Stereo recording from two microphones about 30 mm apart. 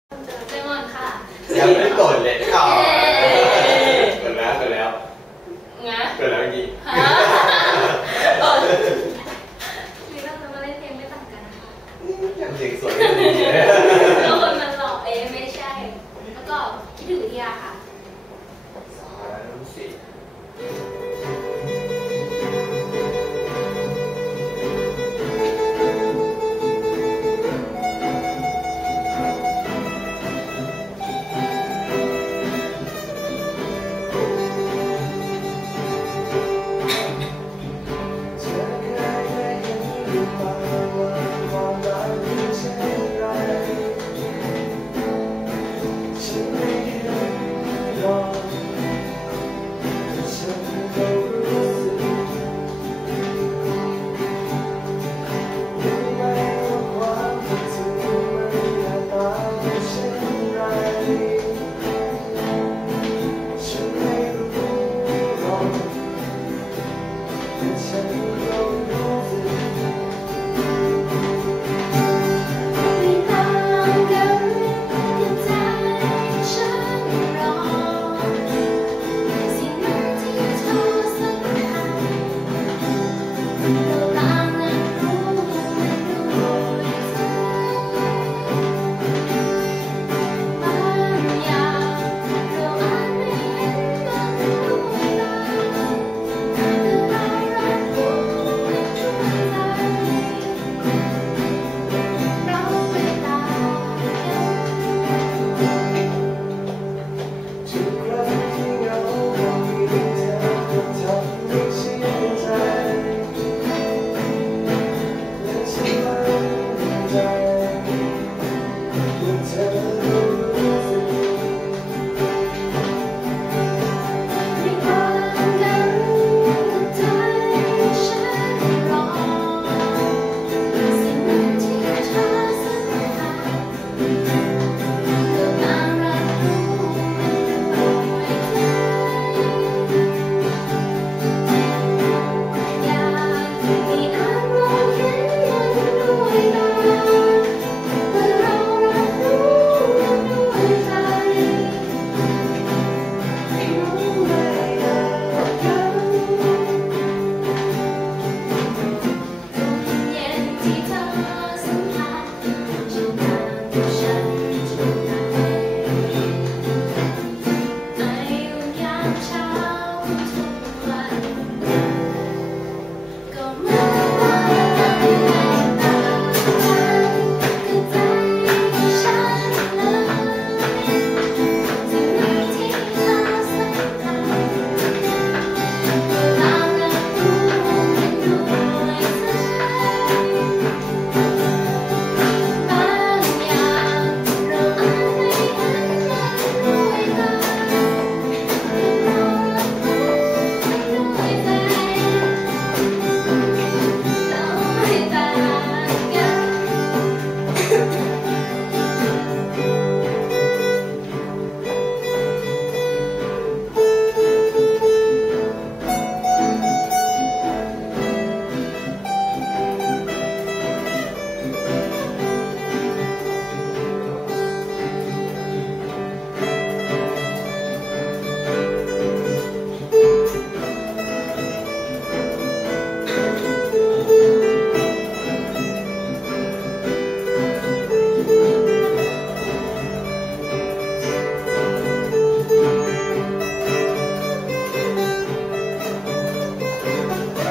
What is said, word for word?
เลมอนค่ะยังไม่กดเลยอ๋อกดแล้วกดแล้วงะกดแล้วจริงนี่เราจะมาเล่นเพลงไม่ต่างกันนะคะเสียงสวยจริงๆเลยแล้วคนมันหลอกเองไม่ใช่แล้วก็คิดถึงวิทยาค่ะสามสี่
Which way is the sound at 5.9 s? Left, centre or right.
Centre.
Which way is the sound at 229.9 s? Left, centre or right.
Centre.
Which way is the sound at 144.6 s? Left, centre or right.
Centre.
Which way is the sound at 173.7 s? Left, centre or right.
Centre.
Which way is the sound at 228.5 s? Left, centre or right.
Centre.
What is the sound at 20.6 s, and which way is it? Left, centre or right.
Music, centre.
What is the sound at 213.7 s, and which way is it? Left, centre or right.
Music, centre.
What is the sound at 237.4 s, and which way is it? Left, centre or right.
Music, centre.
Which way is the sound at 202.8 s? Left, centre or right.
Centre.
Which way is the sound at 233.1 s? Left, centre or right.
Centre.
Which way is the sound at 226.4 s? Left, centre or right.
Centre.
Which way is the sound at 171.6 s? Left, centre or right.
Centre.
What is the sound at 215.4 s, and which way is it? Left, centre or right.
Music, left.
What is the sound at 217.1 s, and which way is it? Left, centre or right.
Music, left.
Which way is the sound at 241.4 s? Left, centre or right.
Centre.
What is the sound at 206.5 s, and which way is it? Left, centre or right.
Music, centre.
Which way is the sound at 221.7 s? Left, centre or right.
Centre.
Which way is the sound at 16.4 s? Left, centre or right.
Centre.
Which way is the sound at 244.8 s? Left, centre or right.
Centre.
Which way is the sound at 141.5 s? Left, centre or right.
Centre.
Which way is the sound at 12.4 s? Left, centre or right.
Centre.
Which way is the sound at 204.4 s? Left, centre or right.
Centre.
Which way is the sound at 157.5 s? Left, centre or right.
Centre.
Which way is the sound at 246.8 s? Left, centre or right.
Centre.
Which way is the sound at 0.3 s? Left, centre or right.
Centre.